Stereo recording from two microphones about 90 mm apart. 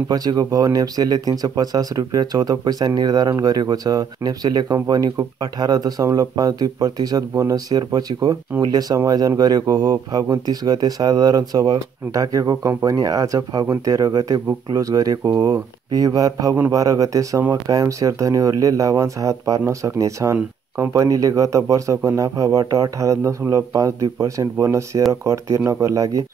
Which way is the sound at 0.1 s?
45° right (ahead or behind).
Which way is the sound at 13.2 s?
40° right (ahead or behind).